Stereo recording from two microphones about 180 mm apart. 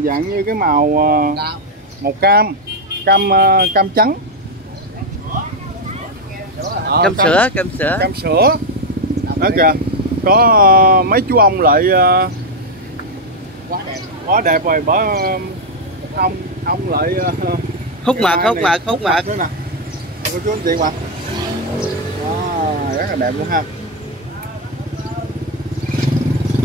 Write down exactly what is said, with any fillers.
Dạng như cái màu uh, màu cam, cam uh, cam trắng. Ờ, cam, cam sữa, cam sữa. Cam sữa. Đó kìa. Có uh, mấy chú ông lại uh, quá đẹp. Quá đẹp rồi, bởi uh, ông ông lại uh, hút mật, hút mật, hút mật nữa nè. Cô chú anh chị mà. Đó, rất là đẹp luôn ha.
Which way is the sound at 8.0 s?
60° right (ahead or behind).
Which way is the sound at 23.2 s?
50° right (ahead or behind).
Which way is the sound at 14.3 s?
50° right (ahead or behind).